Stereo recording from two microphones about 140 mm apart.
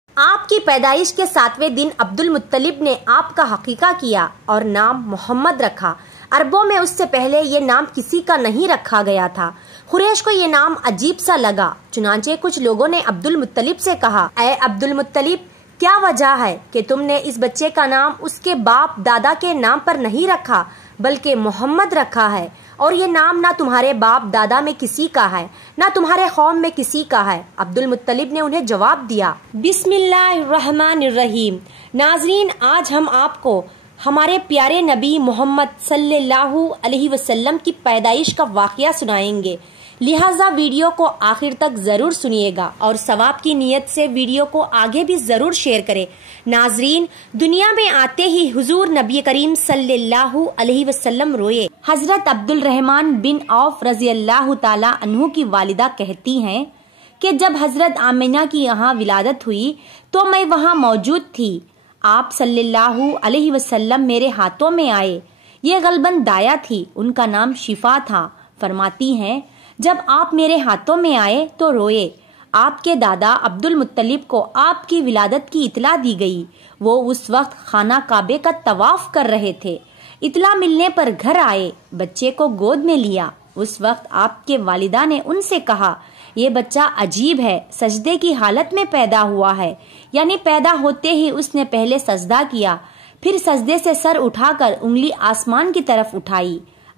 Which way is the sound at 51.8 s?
40° right (ahead or behind).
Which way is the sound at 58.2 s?
40° right (ahead or behind).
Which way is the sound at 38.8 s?
40° right (ahead or behind).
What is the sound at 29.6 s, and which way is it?
A woman's voice, 45° right (ahead or behind).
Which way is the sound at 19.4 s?
20° right (ahead or behind).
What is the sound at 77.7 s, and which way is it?
A woman's voice, 40° right (ahead or behind).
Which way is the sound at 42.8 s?
55° right (ahead or behind).